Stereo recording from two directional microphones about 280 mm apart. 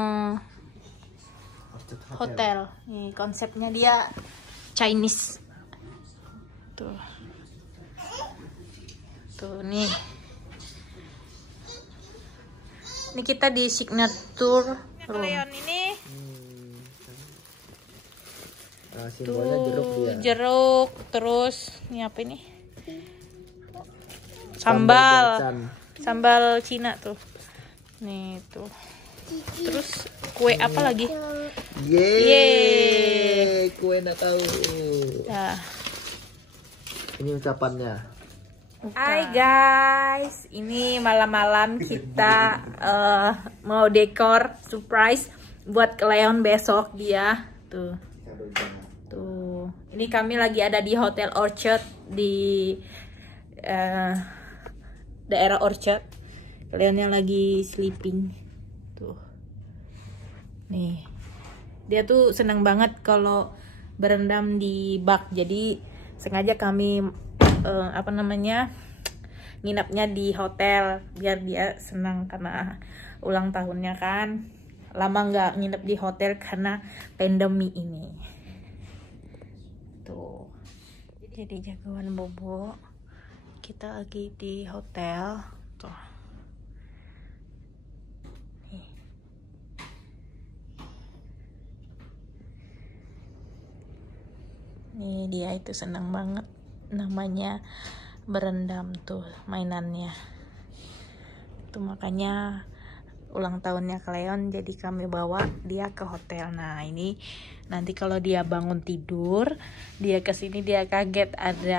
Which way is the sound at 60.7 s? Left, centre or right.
Right.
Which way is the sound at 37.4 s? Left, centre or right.
Centre.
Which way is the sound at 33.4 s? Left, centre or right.
Centre.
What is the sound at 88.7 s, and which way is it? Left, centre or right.
Speech, centre.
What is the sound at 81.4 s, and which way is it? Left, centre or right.
A woman's voice, centre.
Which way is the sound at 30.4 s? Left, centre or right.
Centre.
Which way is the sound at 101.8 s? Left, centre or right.
Centre.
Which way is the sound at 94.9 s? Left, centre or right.
Centre.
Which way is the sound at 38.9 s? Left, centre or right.
Centre.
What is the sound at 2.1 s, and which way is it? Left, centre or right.
A woman's voice, centre.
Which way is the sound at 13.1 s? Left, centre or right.
Centre.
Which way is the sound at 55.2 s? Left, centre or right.
Centre.